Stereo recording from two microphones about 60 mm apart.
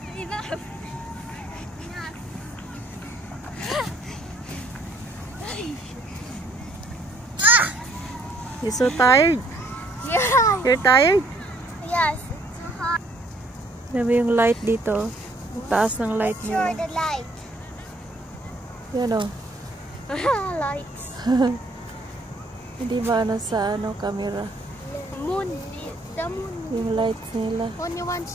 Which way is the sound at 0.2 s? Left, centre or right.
Centre.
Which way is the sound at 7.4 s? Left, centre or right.
Right.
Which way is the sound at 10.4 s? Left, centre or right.
Left.